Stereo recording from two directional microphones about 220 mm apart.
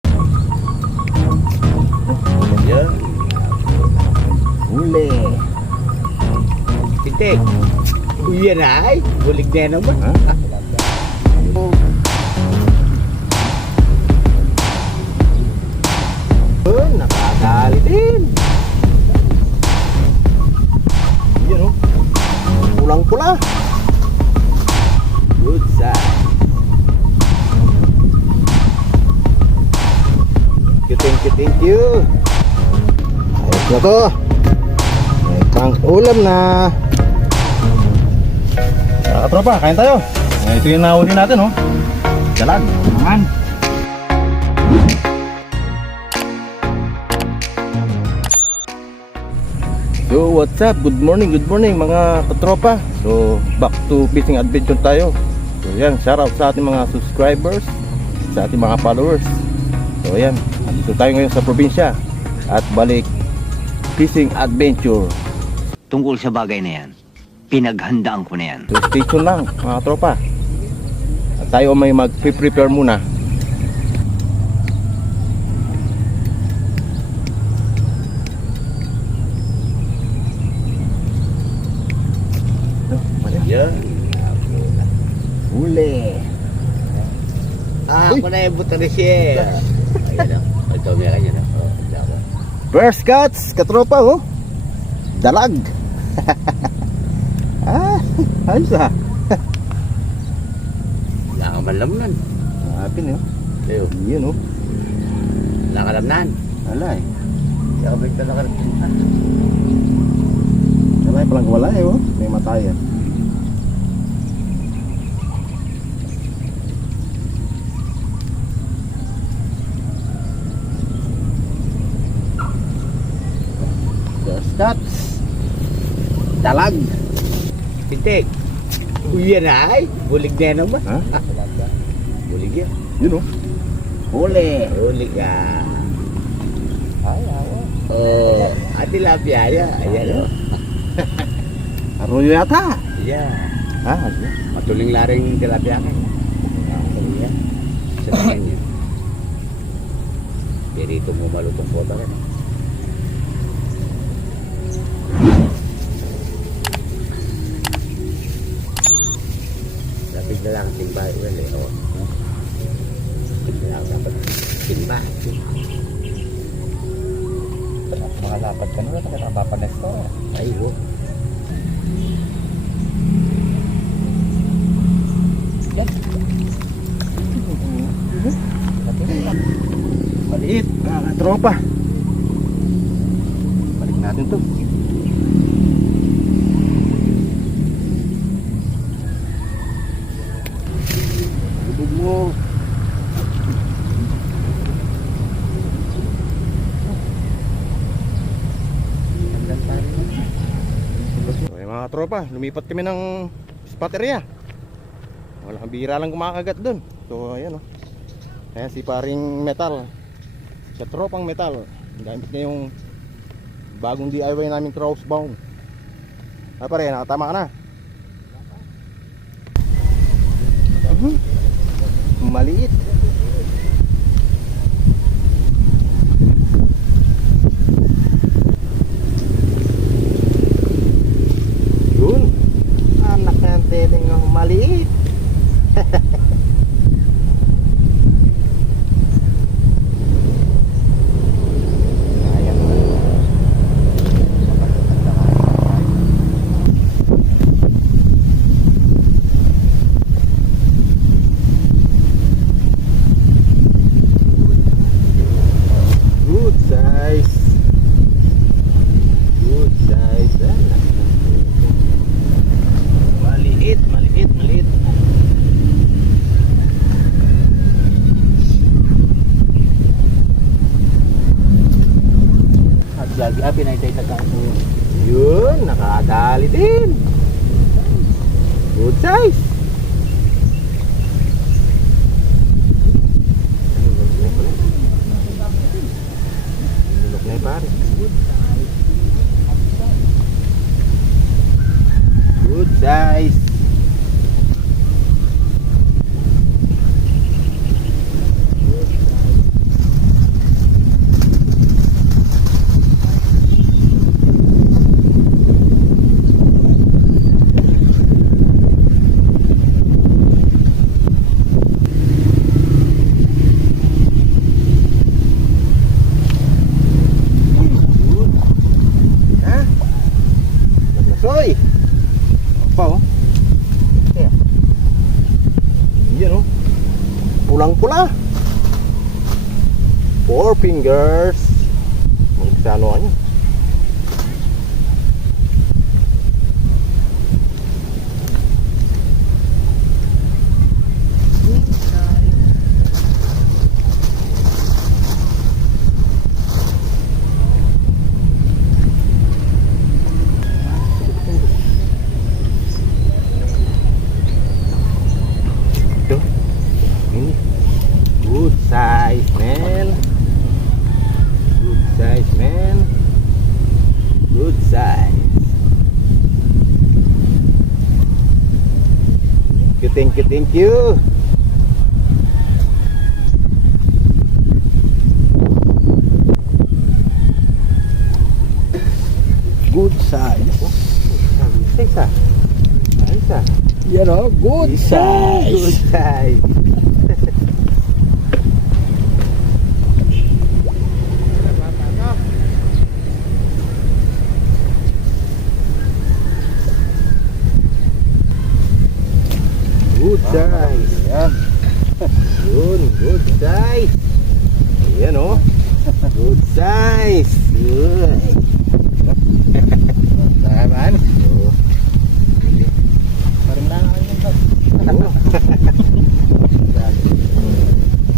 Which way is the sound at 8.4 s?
45° right (ahead or behind).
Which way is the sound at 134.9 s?
45° right (ahead or behind).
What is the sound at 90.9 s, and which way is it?
Speech, 45° right (ahead or behind).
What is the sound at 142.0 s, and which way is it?
Speech, 5° right (ahead or behind).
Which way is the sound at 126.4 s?
Centre (ahead or behind).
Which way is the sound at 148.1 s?
25° right (ahead or behind).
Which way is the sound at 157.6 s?
Centre (ahead or behind).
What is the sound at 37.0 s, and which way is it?
Music, centre (ahead or behind).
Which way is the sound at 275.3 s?
10° right (ahead or behind).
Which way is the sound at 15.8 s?
Centre (ahead or behind).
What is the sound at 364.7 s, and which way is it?
Vehicle, 10° right (ahead or behind).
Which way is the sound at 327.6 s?
15° right (ahead or behind).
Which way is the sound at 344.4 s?
15° right (ahead or behind).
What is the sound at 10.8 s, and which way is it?
Music, centre (ahead or behind).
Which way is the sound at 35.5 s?
10° right (ahead or behind).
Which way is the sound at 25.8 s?
Centre (ahead or behind).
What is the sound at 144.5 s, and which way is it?
Speech, 50° right (ahead or behind).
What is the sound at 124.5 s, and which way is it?
Speech, 20° right (ahead or behind).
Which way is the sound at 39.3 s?
10° right (ahead or behind).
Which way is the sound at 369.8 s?
10° right (ahead or behind).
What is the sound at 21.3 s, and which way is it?
Music, centre (ahead or behind).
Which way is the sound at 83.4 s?
45° right (ahead or behind).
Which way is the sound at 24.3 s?
Centre (ahead or behind).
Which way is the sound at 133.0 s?
10° right (ahead or behind).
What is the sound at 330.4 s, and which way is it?
Speech, 10° right (ahead or behind).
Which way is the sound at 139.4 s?
50° right (ahead or behind).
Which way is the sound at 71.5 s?
5° right (ahead or behind).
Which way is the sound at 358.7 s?
5° right (ahead or behind).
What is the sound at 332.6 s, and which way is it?
Speech, 10° right (ahead or behind).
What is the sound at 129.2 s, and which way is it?
Speech, 45° right (ahead or behind).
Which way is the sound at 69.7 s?
5° right (ahead or behind).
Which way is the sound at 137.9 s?
50° right (ahead or behind).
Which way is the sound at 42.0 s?
10° right (ahead or behind).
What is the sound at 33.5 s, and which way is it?
Whip, centre (ahead or behind).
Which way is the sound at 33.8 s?
10° right (ahead or behind).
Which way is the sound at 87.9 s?
45° right (ahead or behind).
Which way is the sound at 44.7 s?
Centre (ahead or behind).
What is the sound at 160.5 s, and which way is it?
Speech, 50° right (ahead or behind).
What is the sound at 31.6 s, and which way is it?
Music, 10° right (ahead or behind).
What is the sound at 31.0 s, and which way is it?
Music, centre (ahead or behind).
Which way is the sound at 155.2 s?
Centre (ahead or behind).